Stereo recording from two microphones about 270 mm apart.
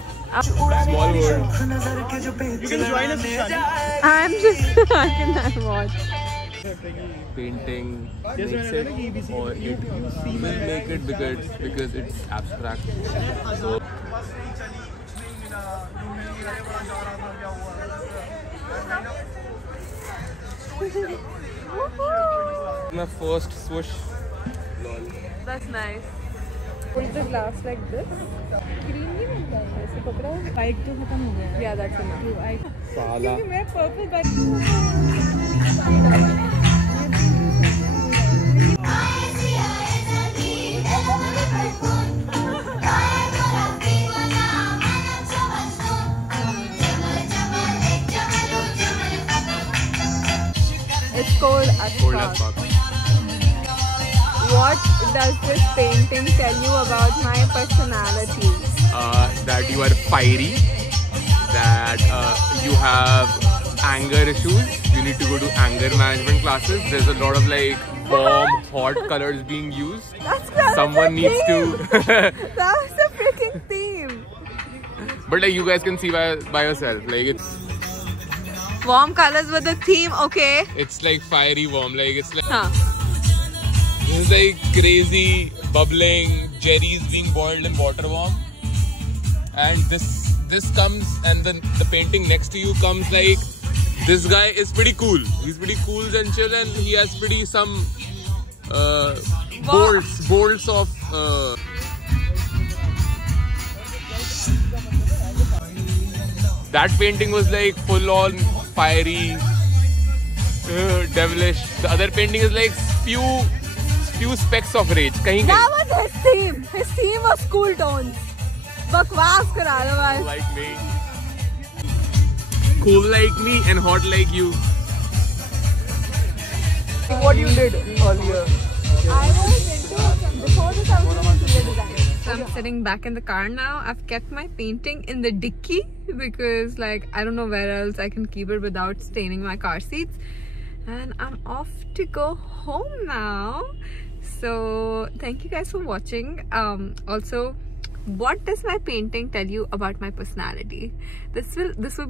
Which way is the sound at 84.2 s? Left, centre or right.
Left.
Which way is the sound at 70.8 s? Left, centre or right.
Centre.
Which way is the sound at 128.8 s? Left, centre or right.
Centre.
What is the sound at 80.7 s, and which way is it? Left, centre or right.
Speech, left.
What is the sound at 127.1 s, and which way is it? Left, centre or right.
Speech, centre.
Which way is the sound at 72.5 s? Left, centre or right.
Centre.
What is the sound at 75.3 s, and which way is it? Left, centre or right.
A man's voice, centre.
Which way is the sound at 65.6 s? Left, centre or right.
Centre.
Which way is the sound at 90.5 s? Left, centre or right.
Centre.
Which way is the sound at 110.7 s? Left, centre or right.
Centre.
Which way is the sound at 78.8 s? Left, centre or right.
Centre.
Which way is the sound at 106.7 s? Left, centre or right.
Centre.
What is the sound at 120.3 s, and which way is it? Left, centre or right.
Speech, centre.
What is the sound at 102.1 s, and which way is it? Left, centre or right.
Music, centre.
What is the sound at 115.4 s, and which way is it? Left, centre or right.
Speech, centre.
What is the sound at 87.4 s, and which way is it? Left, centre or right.
Speech, centre.